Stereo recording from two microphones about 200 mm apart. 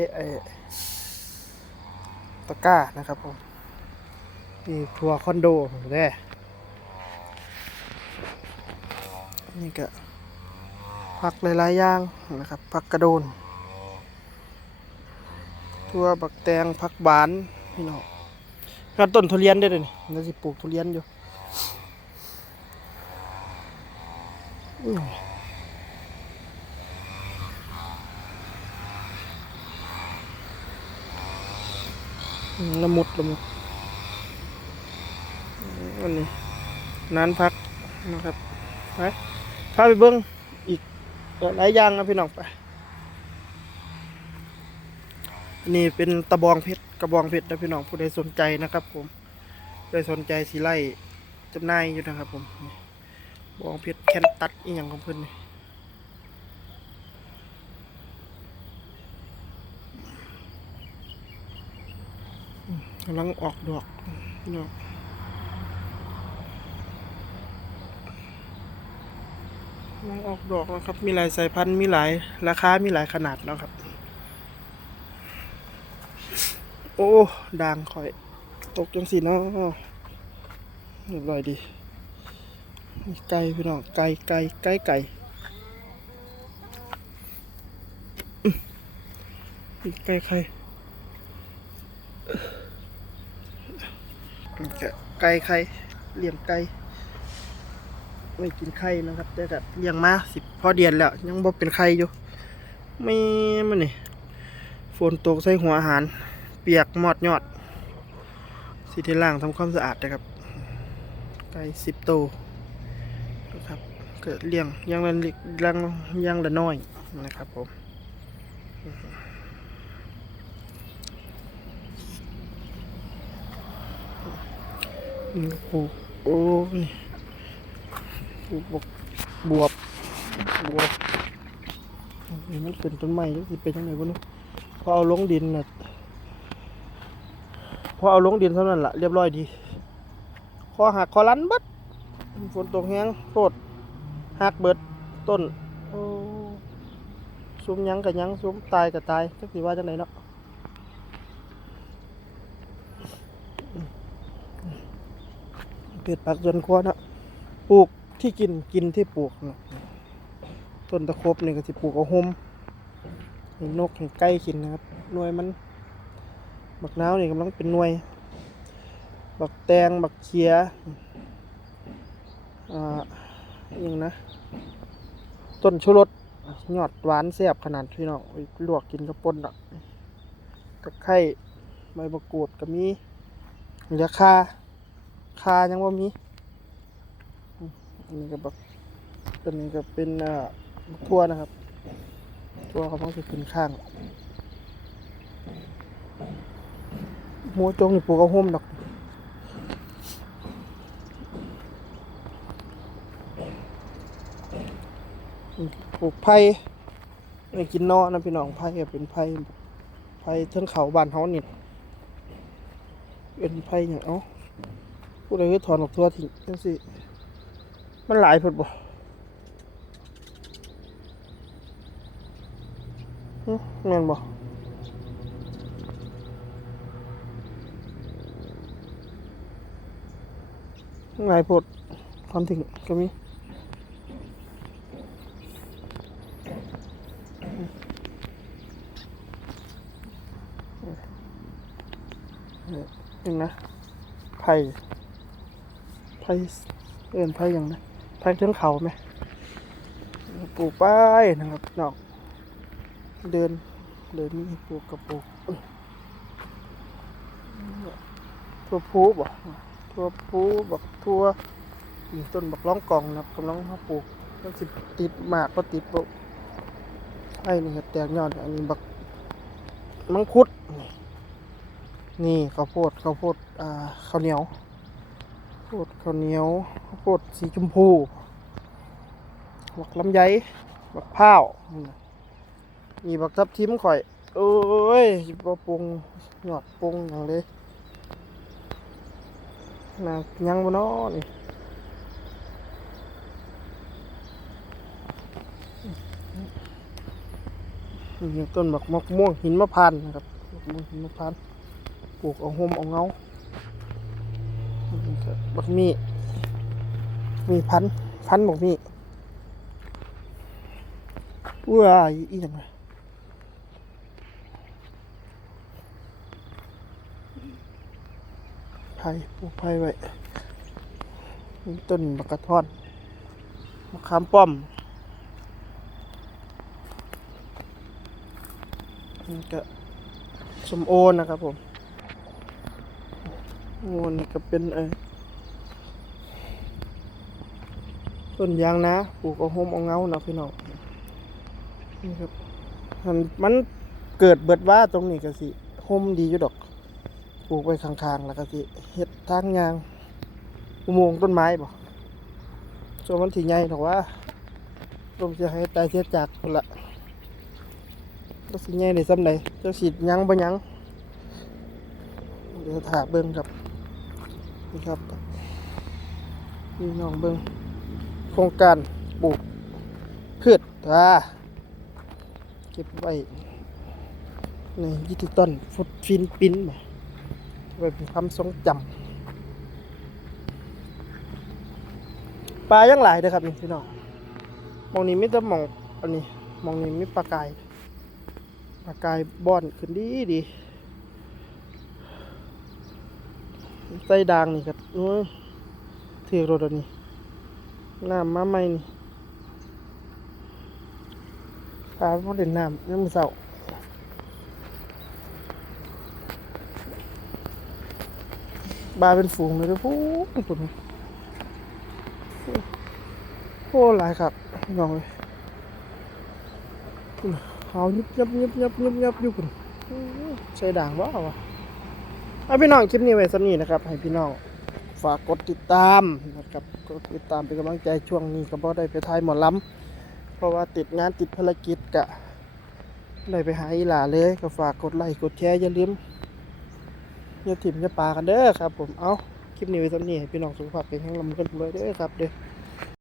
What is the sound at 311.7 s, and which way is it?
Speech, 20° left (ahead or behind).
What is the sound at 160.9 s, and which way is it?
Speech, 10° left (ahead or behind).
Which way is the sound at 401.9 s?
15° left (ahead or behind).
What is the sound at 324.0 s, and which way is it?
Speech, 10° left (ahead or behind).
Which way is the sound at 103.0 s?
25° right (ahead or behind).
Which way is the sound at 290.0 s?
10° left (ahead or behind).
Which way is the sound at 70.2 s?
10° left (ahead or behind).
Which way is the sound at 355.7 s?
25° left (ahead or behind).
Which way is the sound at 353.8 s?
15° left (ahead or behind).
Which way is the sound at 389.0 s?
10° left (ahead or behind).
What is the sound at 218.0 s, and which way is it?
Speech, 45° left (ahead or behind).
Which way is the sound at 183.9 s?
30° left (ahead or behind).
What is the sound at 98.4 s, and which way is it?
Speech, 10° left (ahead or behind).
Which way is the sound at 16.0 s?
5° left (ahead or behind).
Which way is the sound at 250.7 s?
15° left (ahead or behind).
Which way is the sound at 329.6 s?
5° right (ahead or behind).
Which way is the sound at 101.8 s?
5° right (ahead or behind).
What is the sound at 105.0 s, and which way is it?
Speech, 30° right (ahead or behind).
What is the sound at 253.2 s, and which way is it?
Speech, centre (ahead or behind).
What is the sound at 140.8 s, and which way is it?
Speech, 15° left (ahead or behind).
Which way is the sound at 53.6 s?
5° left (ahead or behind).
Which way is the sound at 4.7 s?
15° left (ahead or behind).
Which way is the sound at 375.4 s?
40° left (ahead or behind).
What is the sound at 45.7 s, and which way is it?
Speech, 10° right (ahead or behind).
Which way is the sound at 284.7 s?
35° left (ahead or behind).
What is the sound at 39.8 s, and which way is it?
Speech, 15° right (ahead or behind).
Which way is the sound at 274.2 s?
10° left (ahead or behind).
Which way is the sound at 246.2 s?
20° left (ahead or behind).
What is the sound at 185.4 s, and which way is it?
Speech, 20° left (ahead or behind).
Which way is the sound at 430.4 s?
10° left (ahead or behind).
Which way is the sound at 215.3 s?
40° left (ahead or behind).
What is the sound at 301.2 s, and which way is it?
Speech, 25° left (ahead or behind).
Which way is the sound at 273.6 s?
25° left (ahead or behind).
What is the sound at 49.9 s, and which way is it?
Speech, 10° right (ahead or behind).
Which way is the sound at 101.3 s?
5° right (ahead or behind).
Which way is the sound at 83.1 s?
30° right (ahead or behind).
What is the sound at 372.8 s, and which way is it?
Speech, 30° left (ahead or behind).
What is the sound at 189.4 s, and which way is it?
Speech, 10° left (ahead or behind).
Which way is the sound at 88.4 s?
45° right (ahead or behind).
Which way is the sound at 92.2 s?
50° right (ahead or behind).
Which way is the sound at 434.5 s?
30° left (ahead or behind).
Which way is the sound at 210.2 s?
40° left (ahead or behind).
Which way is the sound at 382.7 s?
15° left (ahead or behind).